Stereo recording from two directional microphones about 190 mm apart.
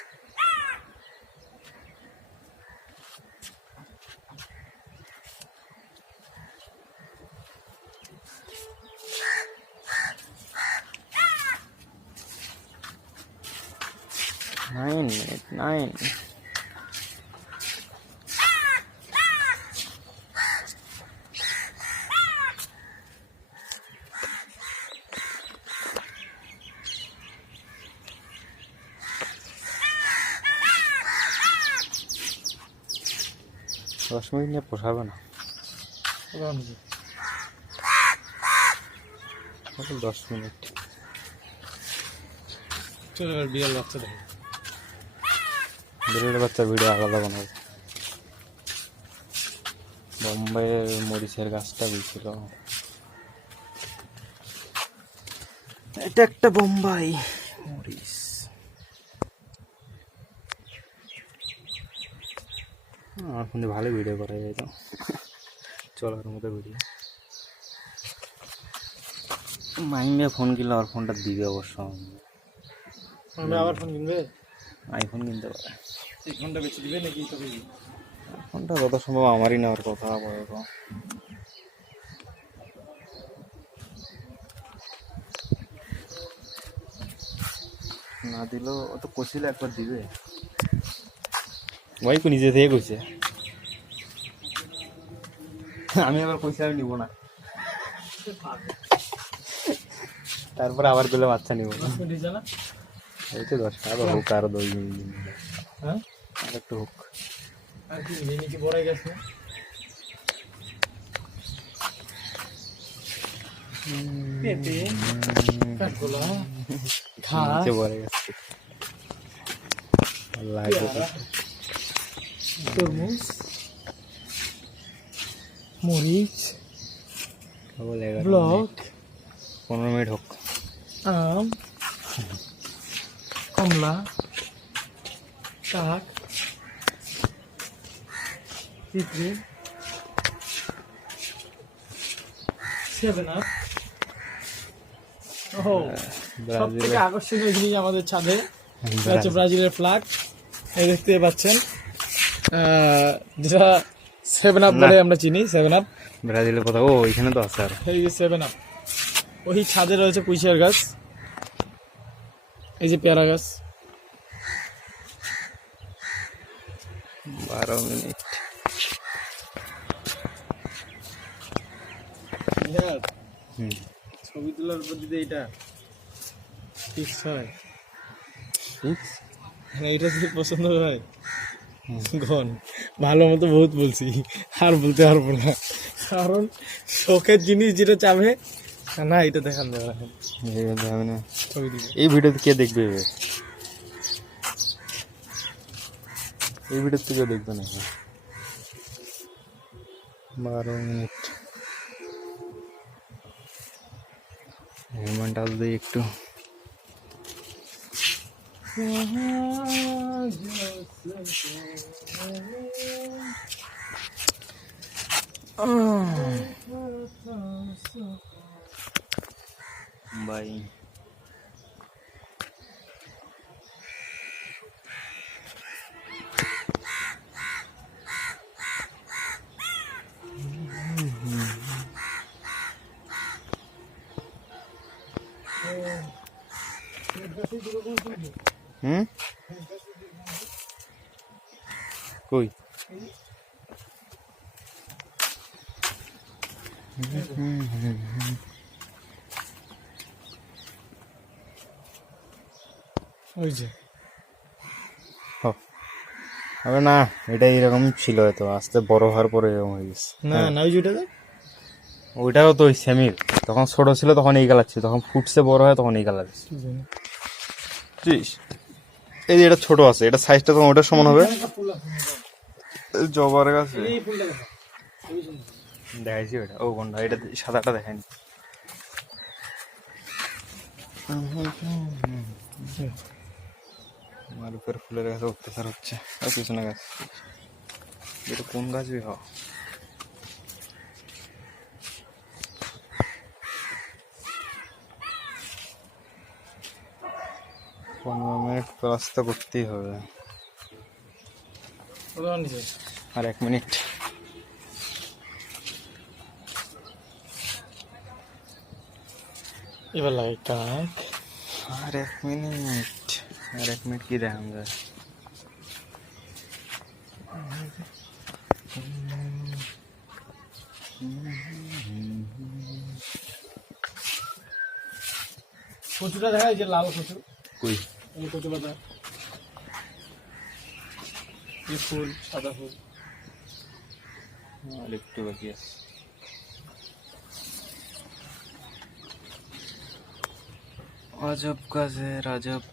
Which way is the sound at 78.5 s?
30° right (ahead or behind).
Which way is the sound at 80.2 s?
25° right (ahead or behind).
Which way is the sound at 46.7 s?
Centre (ahead or behind).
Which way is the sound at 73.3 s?
25° right (ahead or behind).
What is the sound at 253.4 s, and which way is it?
Speech, 35° right (ahead or behind).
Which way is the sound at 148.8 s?
10° right (ahead or behind).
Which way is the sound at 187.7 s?
50° right (ahead or behind).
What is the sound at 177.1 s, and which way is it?
Speech, 15° right (ahead or behind).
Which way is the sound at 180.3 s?
30° right (ahead or behind).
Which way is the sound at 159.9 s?
40° right (ahead or behind).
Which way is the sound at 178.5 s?
30° right (ahead or behind).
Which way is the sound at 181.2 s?
55° right (ahead or behind).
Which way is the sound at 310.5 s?
5° right (ahead or behind).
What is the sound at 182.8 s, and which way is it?
Speech, 40° right (ahead or behind).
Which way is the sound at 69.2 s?
20° right (ahead or behind).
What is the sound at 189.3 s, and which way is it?
Speech, 75° right (ahead or behind).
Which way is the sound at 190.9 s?
5° right (ahead or behind).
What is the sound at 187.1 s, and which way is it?
Speech, 40° right (ahead or behind).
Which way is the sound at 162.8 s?
30° right (ahead or behind).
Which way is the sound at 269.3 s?
5° right (ahead or behind).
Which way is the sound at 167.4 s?
10° right (ahead or behind).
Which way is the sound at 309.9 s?
30° right (ahead or behind).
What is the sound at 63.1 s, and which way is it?
Speech, 25° right (ahead or behind).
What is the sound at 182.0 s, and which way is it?
Speech, 40° right (ahead or behind).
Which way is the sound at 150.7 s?
40° right (ahead or behind).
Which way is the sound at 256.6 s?
10° right (ahead or behind).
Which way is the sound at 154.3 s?
20° right (ahead or behind).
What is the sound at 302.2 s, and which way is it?
Speech, 30° right (ahead or behind).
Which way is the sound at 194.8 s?
40° right (ahead or behind).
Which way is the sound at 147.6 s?
20° right (ahead or behind).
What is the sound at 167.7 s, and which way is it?
Speech, centre (ahead or behind).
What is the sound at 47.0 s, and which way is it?
Speech, 20° right (ahead or behind).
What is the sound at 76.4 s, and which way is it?
Speech, 65° right (ahead or behind).